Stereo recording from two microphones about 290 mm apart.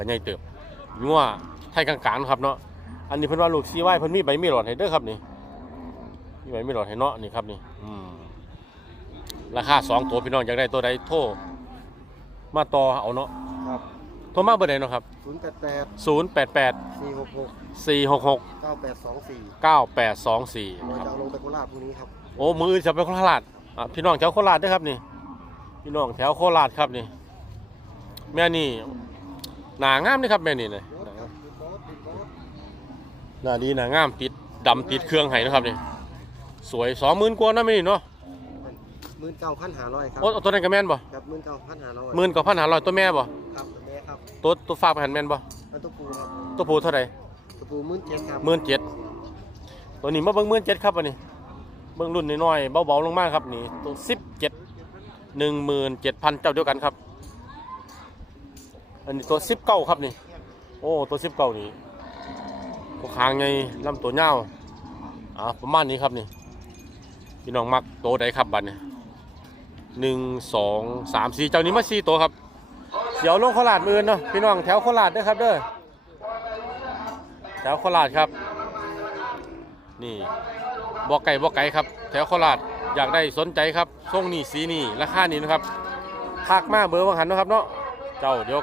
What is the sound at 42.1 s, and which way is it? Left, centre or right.
Speech, centre.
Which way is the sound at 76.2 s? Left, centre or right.
Centre.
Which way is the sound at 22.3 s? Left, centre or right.
Centre.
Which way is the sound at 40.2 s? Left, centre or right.
Centre.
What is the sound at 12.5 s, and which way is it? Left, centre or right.
Speech, centre.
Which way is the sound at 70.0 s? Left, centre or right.
Centre.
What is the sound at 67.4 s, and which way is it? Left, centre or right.
Speech, centre.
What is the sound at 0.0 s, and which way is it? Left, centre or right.
Speech, centre.